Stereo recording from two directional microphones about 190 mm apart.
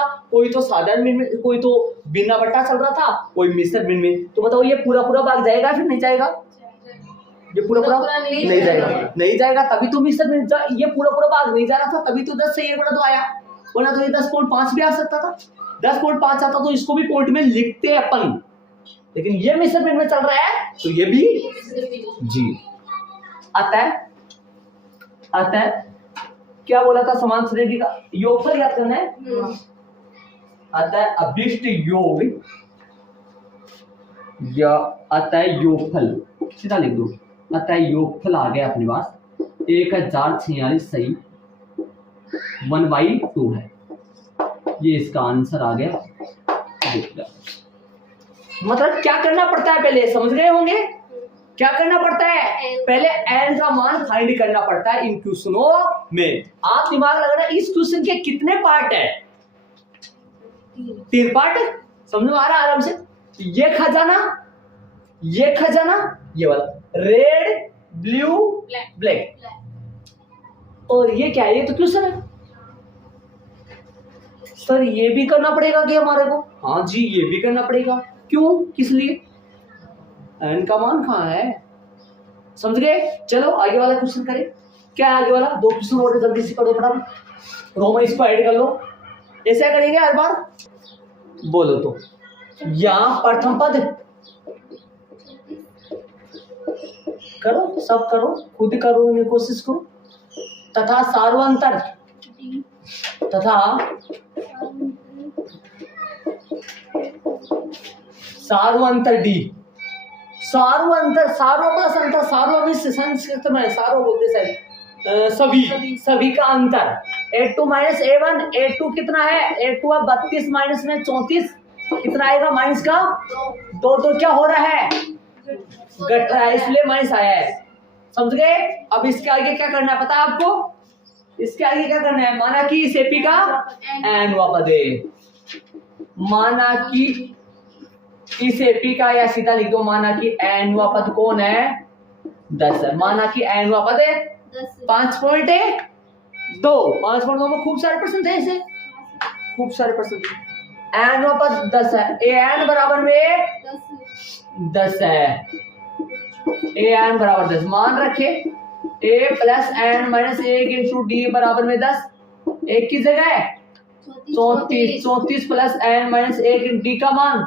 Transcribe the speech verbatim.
कोई तो साधारण मिनमिन, कोई तो बिना बट्टा चल रहा था, कोई मिश्रित मिनमिन। तो बताओ ये पूरा पूरा भाग जाएगा फिर नहीं जाएगा? ये पूरा पूरा नहीं, नहीं जाएगा, नहीं जाएगा तभी तो मिश्रित मिनमिन। ये पूरा पूरा भाग नहीं जा रहा था तभी तो दस से ये गुणा दो आया, वरना तो ये दस पॉइंट पांच भी आ सकता था। दस पॉइंट पांच आता तो इसको भी पॉइंट में लिखते अपन, लेकिन ये मिश्रित मिनमिन चल रहा है तो ये भी जी। अतः अतः क्या बोला था समान श्रेणी का योगफल याद करना है। अतः अभिष्ट योग या अतः योगफल सीधा लिख दो। अतः योगफल आ गया अपने पास एक हजार छियालीस सही वन बाई टू है, ये इसका आंसर आ गया। मतलब क्या करना पड़ता है पहले समझ गए होंगे, क्या करना पड़ता है पहले एन का मान फाइंड करना पड़ता है इन क्वेश्चनों में। आप दिमाग लगाना इस क्वेश्चन के कितने पार्ट है, तीन पार्ट, समझ में आ रहा है आराम से। ये खजाना, ये खजाना, ये वाला रेड ब्लू ब्लैक, और ये क्या है, ये तो क्वेश्चन है सर। ये भी करना पड़ेगा कि हमारे को? हाँ जी ये भी करना पड़ेगा। क्यों, किस लिए? एन का मान कहाँ है, समझ गए। चलो आगे वाला क्वेश्चन करें। क्या है आगे वाला? दो क्वेश्चन और जल्दी से करो फटाफट, रोमा इसको ऐड कर लो। ऐसा करेंगे हर बार, बोलो तो। यहाँ प्रथम पद करो, सब करो, खुद करो, कोशिश करो। तथा सार्वंतर, तथा सार्वंतर डी, सार्वंतर, सार्व प्लस अंतर, सार्व में संस्कृत में सार्व बोलते सर, सभी सभी का अंतर ए to minus A one. A to कितना है, ए टू अब बत्तीस माइनस में चौंतीस, कितना आएगा माइनस का दो। दो क्या हो रहा है, घट रहा है, इसलिए माइनस आया है, समझ गए। अब इसके आगे क्या करना है पता है आपको, इसके आगे क्या करना है, माना कि इस एपी का एन वापस दे, माना कि इस एपी का, या सीधा लिख दो माना कि एन वापस कौन है, दस है। माना कि एन वापस है पांच पॉइंट है दो, पांच पॉइंट दो में खूब सारे परसेंट है, ऐसे खूब सारे परसेंट। एन वापस दस है, ए एन बराबर में दस है, ए एन बराबर दस मान रखे। ए प्लस एन माइनस एक इंटू डी बराबर में दस, एक की जगह चौतीस, चौतीस प्लस एन माइनस एक डी का मान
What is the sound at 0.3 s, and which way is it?
Speech, 40° right (ahead or behind).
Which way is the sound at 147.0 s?
25° left (ahead or behind).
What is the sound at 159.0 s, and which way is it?
A woman's voice, 15° right (ahead or behind).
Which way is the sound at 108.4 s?
20° right (ahead or behind).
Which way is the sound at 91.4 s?
65° right (ahead or behind).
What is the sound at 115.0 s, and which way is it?
A woman's voice, 45° right (ahead or behind).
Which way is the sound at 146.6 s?
10° left (ahead or behind).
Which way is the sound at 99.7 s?
15° right (ahead or behind).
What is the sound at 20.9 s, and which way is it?
A woman's voice, 20° right (ahead or behind).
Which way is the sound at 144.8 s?
45° right (ahead or behind).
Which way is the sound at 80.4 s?
40° right (ahead or behind).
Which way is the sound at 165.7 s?
15° right (ahead or behind).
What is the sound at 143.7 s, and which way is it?
A woman's voice, 30° right (ahead or behind).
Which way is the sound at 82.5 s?
35° right (ahead or behind).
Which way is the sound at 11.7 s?
40° right (ahead or behind).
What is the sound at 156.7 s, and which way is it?
A woman's voice, 15° right (ahead or behind).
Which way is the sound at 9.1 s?
20° right (ahead or behind).